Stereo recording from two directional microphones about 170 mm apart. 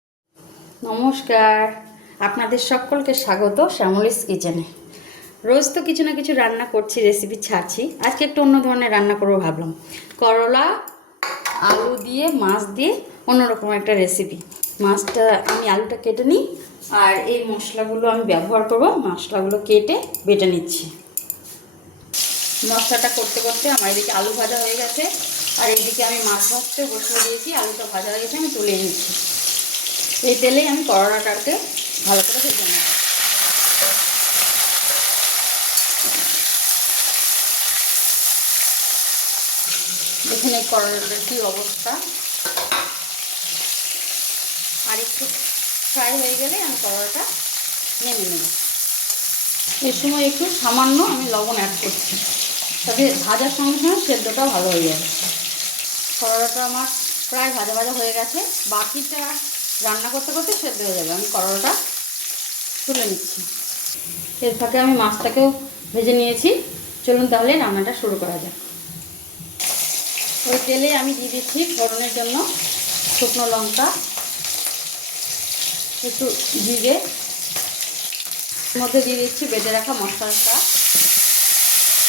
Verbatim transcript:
নমস্কার, আপনাদের সকলকে স্বাগত শ্যামলিস কিচেনে। রোজ তো কিছু না কিছু রান্না করছি, রেসিপি ছাড়ছি। আজকে একটু অন্য ধরনের রান্না করবো ভাবলাম। করলা আলু দিয়ে মাছ দিয়ে অন্যরকম একটা রেসিপি। মাছটা আমি আলুটা কেটে নিই, আর এই মশলাগুলো আমি ব্যবহার করব। মশলাগুলো কেটে বেটে নিচ্ছি। মশলাটা করতে করতে আমার এদিকে আলু ভাজা হয়ে গেছে, আর এইদিকে আমি মাছ ভাজতে বসিয়ে দিয়েছি। আলুটা ভাজা হয়ে গেছে, আমি তুলে নিচ্ছি। এই তেলেই আমি করলাটাকে ভালো করে ভেজে নেব। দেখুন এই করলাটার কী অবস্থা। আর একটু ফ্রাই হয়ে গেলে আমি করলাটা নেমে নেব। এই সময় একটু সামান্য আমি লবণ অ্যাড করছি, তবে ভাজার সঙ্গে সঙ্গে সেদ্ধটা ভালো হয়ে যাবে। করলাটা আমার প্রায় ভাজা ভাজা হয়ে গেছে, বাকিটা রান্না করতে করতে সেদ্ধ হয়ে যাবে। আমি করলাটা তুলে নিচ্ছি। এর ফাঁকে আমি মাছটাকেও ভেজে নিয়েছি। চলুন তাহলে রান্নাটা শুরু করা যাক। ওই তেলে আমি দিয়ে দিচ্ছি ফোড়নের জন্য শুকনো লঙ্কা, একটু জিরে, এর মধ্যে দিয়ে দিচ্ছি বেটে রাখা মশলাটা,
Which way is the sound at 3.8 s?
40° left (ahead or behind).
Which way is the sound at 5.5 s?
65° left (ahead or behind).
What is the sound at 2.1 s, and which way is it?
A woman's voice, 60° left (ahead or behind).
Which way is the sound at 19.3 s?
60° left (ahead or behind).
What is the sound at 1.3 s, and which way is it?
Speech, 50° left (ahead or behind).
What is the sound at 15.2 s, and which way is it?
A woman's voice, 60° left (ahead or behind).